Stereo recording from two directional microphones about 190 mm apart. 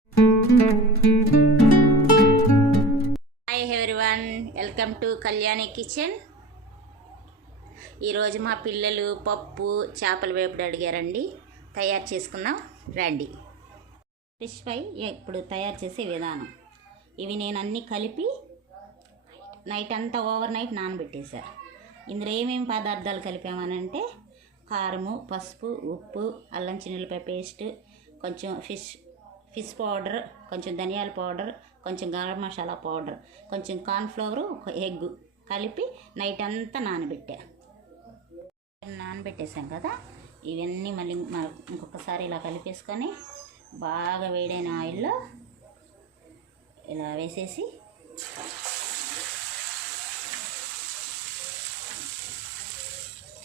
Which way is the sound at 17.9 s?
35° right (ahead or behind).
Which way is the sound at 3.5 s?
50° right (ahead or behind).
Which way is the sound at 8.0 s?
50° right (ahead or behind).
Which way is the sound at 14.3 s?
30° right (ahead or behind).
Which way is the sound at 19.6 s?
30° right (ahead or behind).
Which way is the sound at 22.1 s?
30° right (ahead or behind).